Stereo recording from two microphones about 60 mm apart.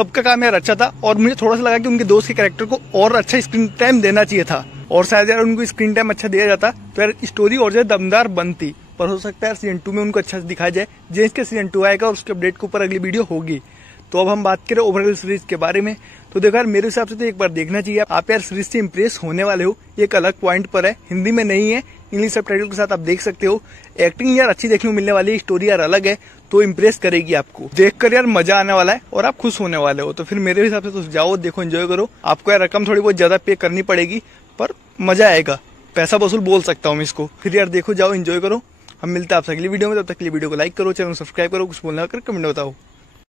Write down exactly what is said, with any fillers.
सबका काम यार अच्छा था और मुझे थोड़ा सा लगा कि उनके दोस्त के कैरेक्टर को और अच्छा स्क्रीन टाइम देना चाहिए था और शायद यार उनको स्क्रीन टाइम अच्छा दिया जाता तो यार स्टोरी और ज्यादा दमदार बनती। पर हो सकता है सीजन टू में उनको अच्छा से दिखाया जाए। जेम्स के सीजन टू आएगा और उसके अपडेट के ऊपर अगली वीडियो होगी। तो अब हम बात करें ओवरऑल सीरीज के बारे में। तो देखो यार मेरे हिसाब से तो एक बार देखना चाहिए। आप यार सीरीज से इम्प्रेस होने वाले हो, एक अलग पॉइंट पर है, हिंदी में नहीं है, इंग्लिश सबटाइटल के साथ आप देख सकते हो। एक्टिंग यार अच्छी देखने को मिलने वाली है, स्टोरी यार अलग है तो इम्प्रेस करेगी आपको, देखकर यार मजा आने वाला है और आप खुश होने वाले हो। तो फिर मेरे हिसाब से तो जाओ, देखो, एंजॉय करो। आपको यार रकम थोड़ी बहुत ज्यादा पे करनी पड़ेगी पर मजा आएगा, पैसा वसूल बोल सकता हूँ इसको। फिर यार देखो, जाओ, एंजॉय करो। हम मिलते हैं आपसे अगली वीडियो में, तब तक के लिए वीडियो को लाइक करो, चैनल सब्सक्राइब करो, कुछ बोलना कर कमेंट बताओ।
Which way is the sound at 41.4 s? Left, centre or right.
Right.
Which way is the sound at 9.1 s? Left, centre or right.
Right.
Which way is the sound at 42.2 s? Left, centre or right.
Right.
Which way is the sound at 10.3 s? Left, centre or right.
Right.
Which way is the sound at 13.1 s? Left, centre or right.
Right.